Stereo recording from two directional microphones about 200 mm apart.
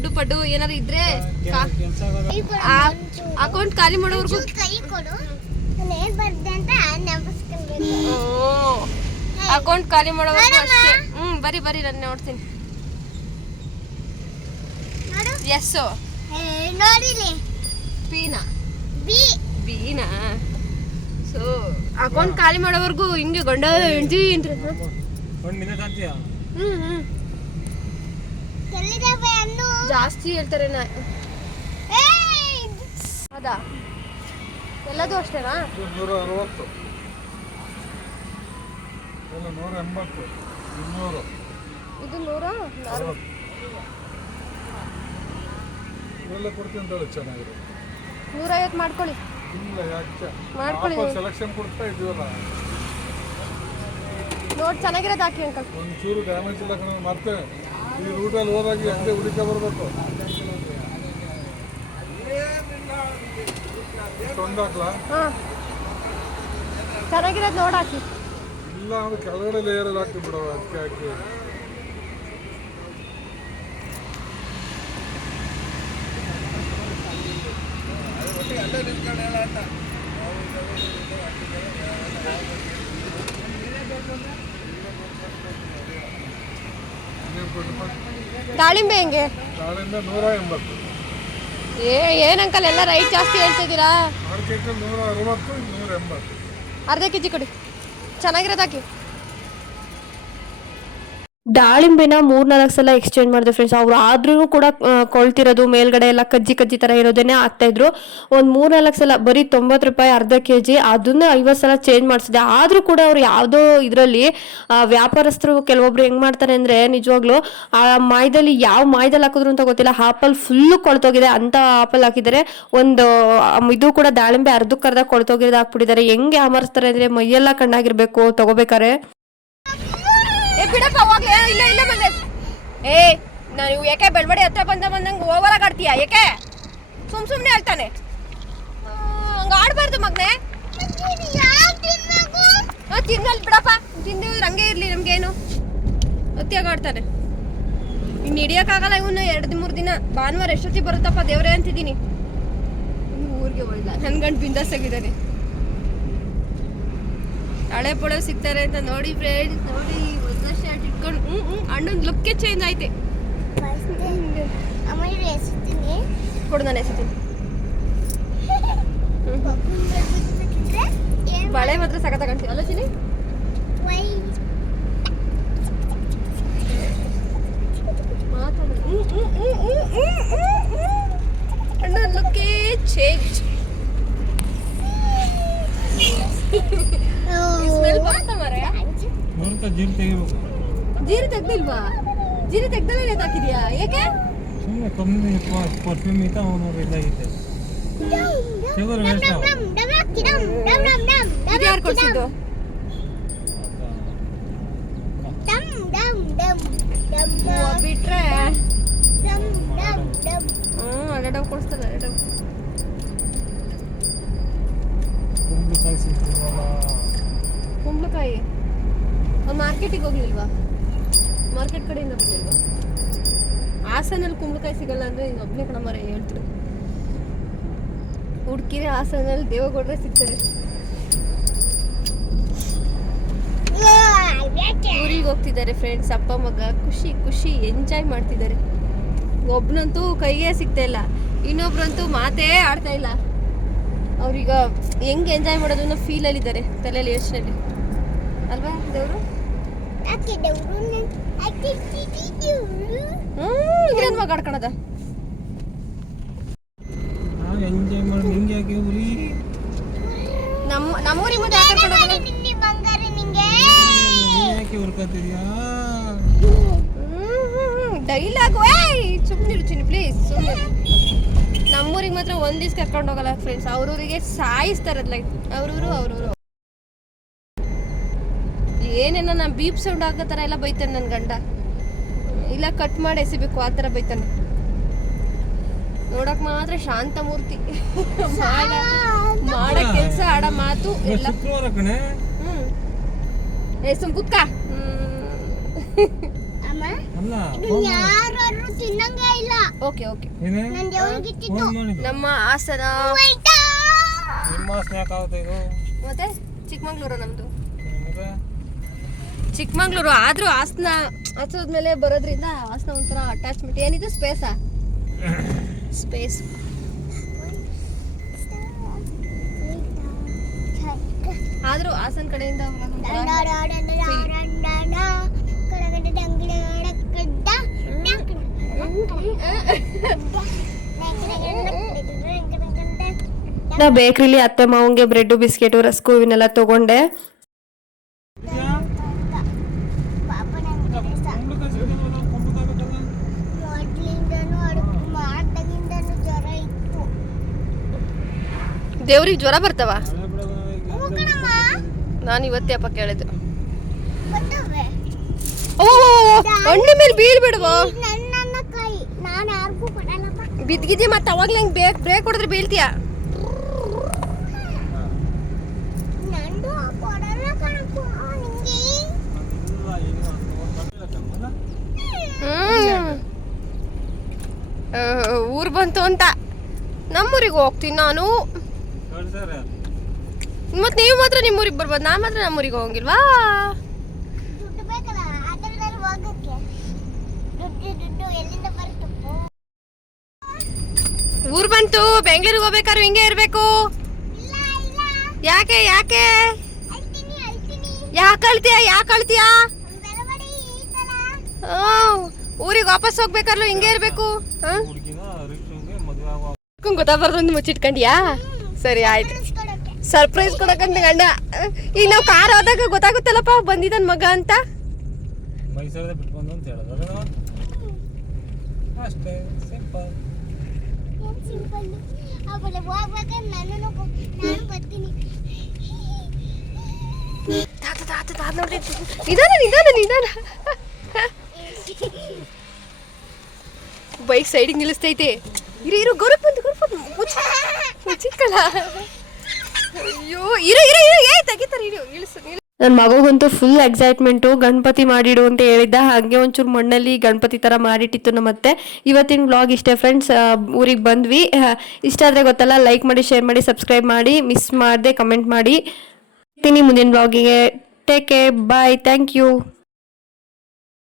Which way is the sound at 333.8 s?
45° left (ahead or behind).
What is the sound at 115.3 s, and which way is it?
Speech, 40° left (ahead or behind).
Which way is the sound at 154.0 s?
5° right (ahead or behind).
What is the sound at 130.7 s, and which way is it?
Speech, 15° left (ahead or behind).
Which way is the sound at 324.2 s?
60° left (ahead or behind).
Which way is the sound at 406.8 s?
Centre (ahead or behind).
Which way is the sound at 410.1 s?
15° left (ahead or behind).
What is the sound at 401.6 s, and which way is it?
Speech, 10° right (ahead or behind).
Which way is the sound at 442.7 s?
45° left (ahead or behind).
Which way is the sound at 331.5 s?
Centre (ahead or behind).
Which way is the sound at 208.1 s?
Centre (ahead or behind).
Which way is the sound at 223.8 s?
Centre (ahead or behind).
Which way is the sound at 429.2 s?
Centre (ahead or behind).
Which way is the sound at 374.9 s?
10° right (ahead or behind).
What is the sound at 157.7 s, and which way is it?
Speech, centre (ahead or behind).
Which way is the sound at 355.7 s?
25° right (ahead or behind).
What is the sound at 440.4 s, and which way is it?
Speech, 5° left (ahead or behind).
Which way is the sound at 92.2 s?
15° right (ahead or behind).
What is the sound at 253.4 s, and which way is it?
A woman's voice, 5° right (ahead or behind).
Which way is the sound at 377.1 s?
15° right (ahead or behind).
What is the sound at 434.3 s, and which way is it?
A woman's voice, 5° left (ahead or behind).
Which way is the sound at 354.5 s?
55° right (ahead or behind).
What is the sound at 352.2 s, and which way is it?
Speech, centre (ahead or behind).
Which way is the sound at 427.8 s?
5° left (ahead or behind).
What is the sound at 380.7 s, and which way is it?
Speech, 5° right (ahead or behind).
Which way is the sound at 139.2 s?
30° left (ahead or behind).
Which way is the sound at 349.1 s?
Centre (ahead or behind).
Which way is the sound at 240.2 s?
10° right (ahead or behind).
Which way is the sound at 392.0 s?
10° right (ahead or behind).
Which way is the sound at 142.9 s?
5° left (ahead or behind).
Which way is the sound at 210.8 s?
10° right (ahead or behind).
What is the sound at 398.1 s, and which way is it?
Speech, 10° right (ahead or behind).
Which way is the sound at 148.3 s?
Centre (ahead or behind).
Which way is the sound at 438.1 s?
5° left (ahead or behind).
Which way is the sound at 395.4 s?
10° right (ahead or behind).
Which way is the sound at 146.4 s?
Centre (ahead or behind).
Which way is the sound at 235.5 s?
5° right (ahead or behind).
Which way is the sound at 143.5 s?
15° left (ahead or behind).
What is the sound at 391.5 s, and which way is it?
Speech, 5° right (ahead or behind).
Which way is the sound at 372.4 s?
10° right (ahead or behind).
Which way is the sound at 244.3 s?
5° right (ahead or behind).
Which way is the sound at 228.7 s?
5° left (ahead or behind).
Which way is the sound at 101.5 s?
45° left (ahead or behind).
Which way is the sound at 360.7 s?
15° left (ahead or behind).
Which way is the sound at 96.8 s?
15° right (ahead or behind).